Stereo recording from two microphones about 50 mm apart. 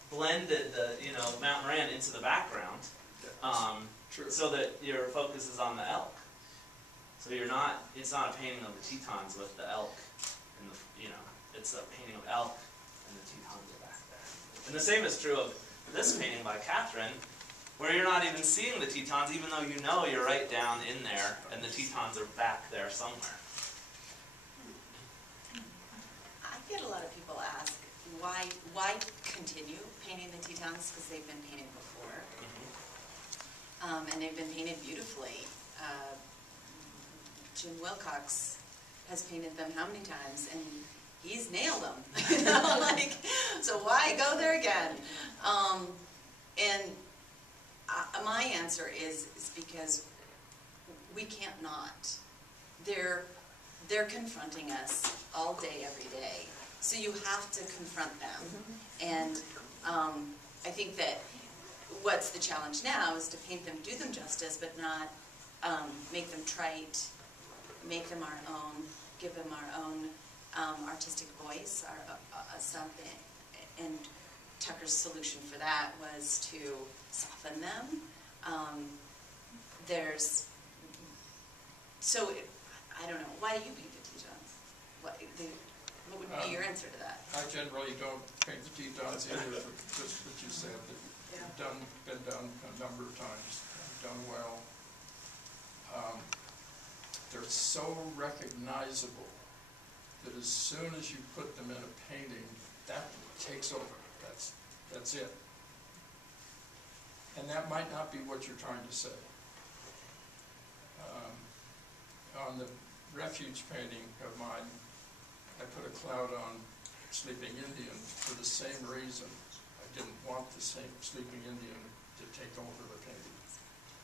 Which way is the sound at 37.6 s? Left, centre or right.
Centre.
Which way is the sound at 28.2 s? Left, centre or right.
Centre.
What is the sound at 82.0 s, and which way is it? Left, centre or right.
A woman's voice, centre.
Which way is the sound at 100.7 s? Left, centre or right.
Centre.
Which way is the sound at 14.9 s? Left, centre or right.
Centre.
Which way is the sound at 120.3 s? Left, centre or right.
Centre.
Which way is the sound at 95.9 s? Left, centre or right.
Right.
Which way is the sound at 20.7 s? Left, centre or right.
Centre.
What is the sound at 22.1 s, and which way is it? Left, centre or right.
A woman's voice, centre.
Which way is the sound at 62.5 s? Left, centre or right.
Centre.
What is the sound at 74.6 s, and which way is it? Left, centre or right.
A woman's voice, centre.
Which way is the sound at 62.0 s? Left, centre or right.
Centre.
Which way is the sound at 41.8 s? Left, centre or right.
Centre.